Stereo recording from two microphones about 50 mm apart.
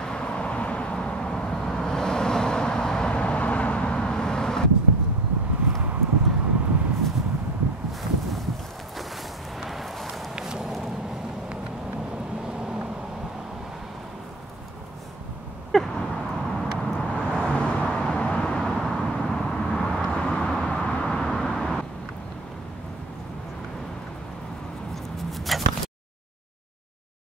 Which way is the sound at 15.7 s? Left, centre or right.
Centre.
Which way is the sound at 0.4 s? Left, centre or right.
Left.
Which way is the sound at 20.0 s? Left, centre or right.
Left.